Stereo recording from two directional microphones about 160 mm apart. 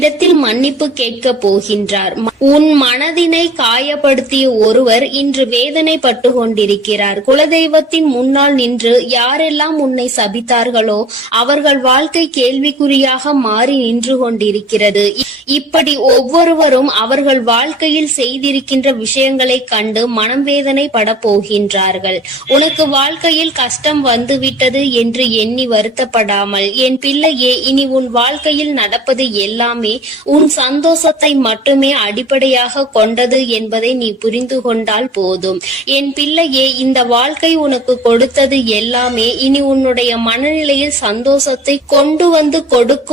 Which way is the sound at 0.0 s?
40° right (ahead or behind).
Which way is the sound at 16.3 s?
35° right (ahead or behind).